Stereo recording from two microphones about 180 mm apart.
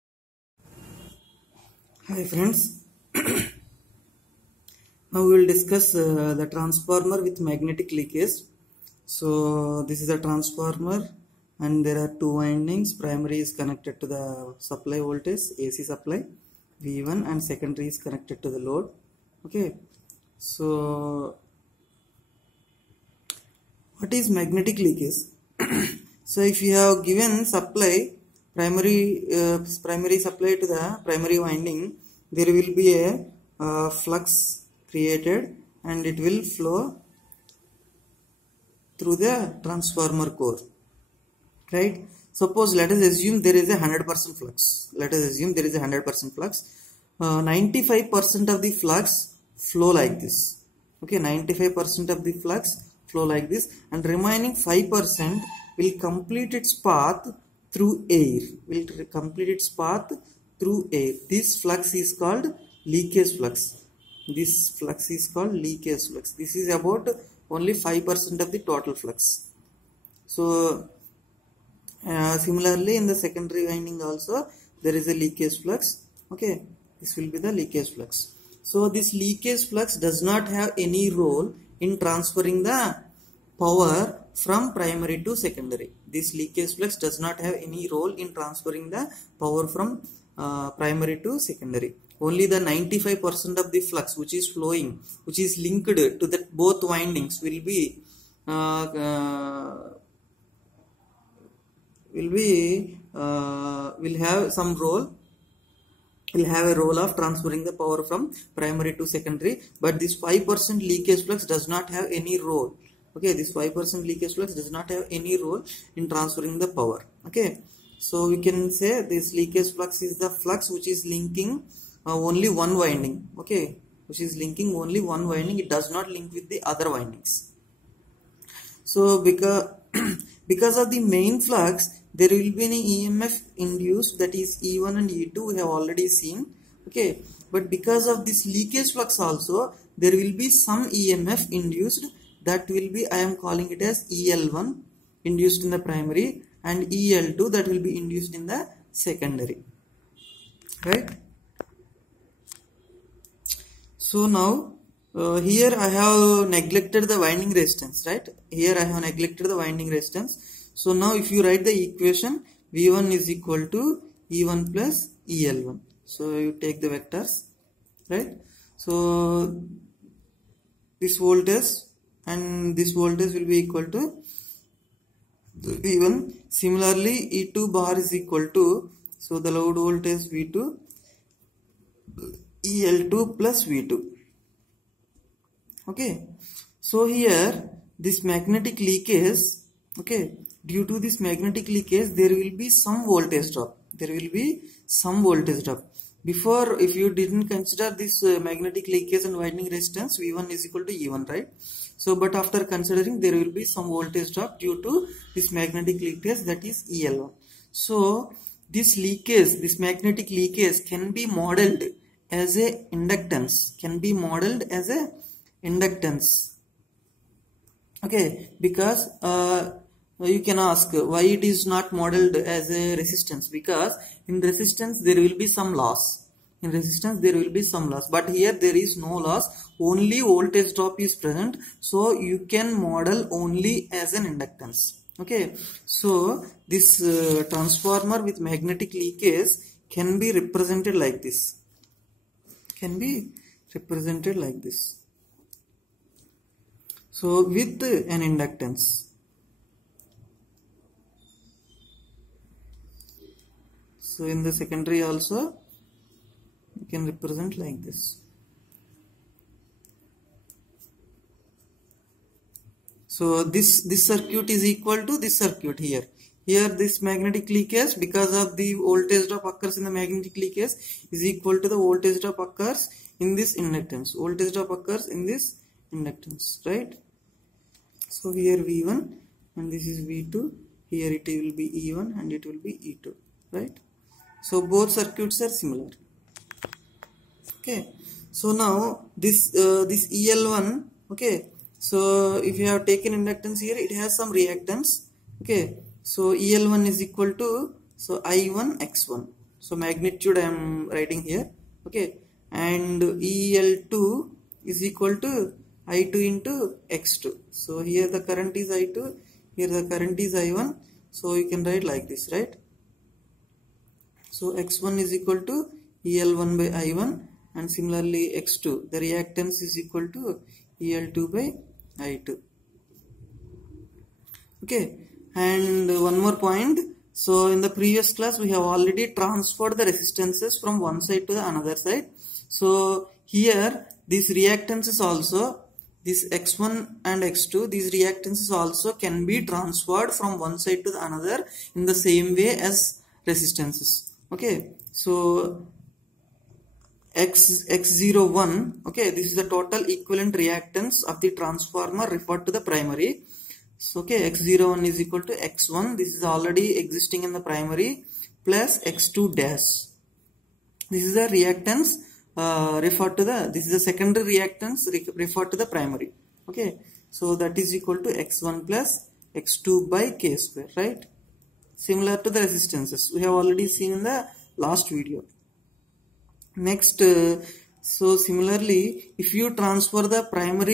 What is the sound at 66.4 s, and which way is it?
Speech, 5° left (ahead or behind).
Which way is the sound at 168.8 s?
5° left (ahead or behind).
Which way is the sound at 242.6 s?
10° left (ahead or behind).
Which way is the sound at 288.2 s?
Centre (ahead or behind).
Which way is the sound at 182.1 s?
Centre (ahead or behind).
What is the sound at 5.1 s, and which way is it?
Speech, 5° right (ahead or behind).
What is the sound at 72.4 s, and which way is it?
A woman's voice, 5° left (ahead or behind).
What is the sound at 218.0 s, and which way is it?
Speech, 10° left (ahead or behind).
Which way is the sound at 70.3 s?
10° left (ahead or behind).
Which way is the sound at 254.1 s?
10° left (ahead or behind).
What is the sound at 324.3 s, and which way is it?
Speech, centre (ahead or behind).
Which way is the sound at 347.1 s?
5° left (ahead or behind).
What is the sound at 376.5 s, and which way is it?
Speech, 5° left (ahead or behind).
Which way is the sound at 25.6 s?
10° left (ahead or behind).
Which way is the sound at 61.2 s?
5° left (ahead or behind).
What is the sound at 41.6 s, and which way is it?
Speech, 10° left (ahead or behind).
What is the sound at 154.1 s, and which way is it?
Speech, 10° left (ahead or behind).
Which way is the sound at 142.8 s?
5° left (ahead or behind).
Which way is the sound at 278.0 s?
Centre (ahead or behind).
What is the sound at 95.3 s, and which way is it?
Speech, centre (ahead or behind).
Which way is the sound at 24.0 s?
Centre (ahead or behind).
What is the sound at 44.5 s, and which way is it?
Speech, 30° left (ahead or behind).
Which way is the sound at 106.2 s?
5° left (ahead or behind).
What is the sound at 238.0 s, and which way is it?
A man's voice, 5° left (ahead or behind).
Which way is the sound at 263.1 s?
Centre (ahead or behind).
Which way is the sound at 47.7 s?
5° left (ahead or behind).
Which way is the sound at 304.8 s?
5° left (ahead or behind).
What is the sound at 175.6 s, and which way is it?
Speech, 5° left (ahead or behind).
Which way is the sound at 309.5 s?
Centre (ahead or behind).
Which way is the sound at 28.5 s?
Centre (ahead or behind).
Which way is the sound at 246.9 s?
5° left (ahead or behind).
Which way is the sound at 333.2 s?
5° left (ahead or behind).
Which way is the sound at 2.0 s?
Centre (ahead or behind).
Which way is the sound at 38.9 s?
5° left (ahead or behind).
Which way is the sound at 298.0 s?
Centre (ahead or behind).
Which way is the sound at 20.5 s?
Centre (ahead or behind).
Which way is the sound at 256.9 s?
10° left (ahead or behind).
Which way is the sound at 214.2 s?
5° left (ahead or behind).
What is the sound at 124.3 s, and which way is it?
Speech, 10° left (ahead or behind).